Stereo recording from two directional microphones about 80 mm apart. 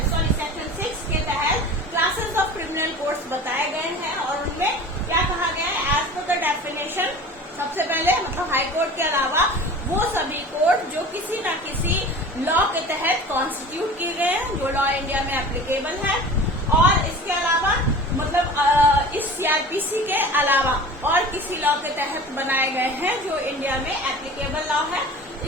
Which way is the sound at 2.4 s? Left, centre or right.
Right.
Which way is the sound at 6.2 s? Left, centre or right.
Right.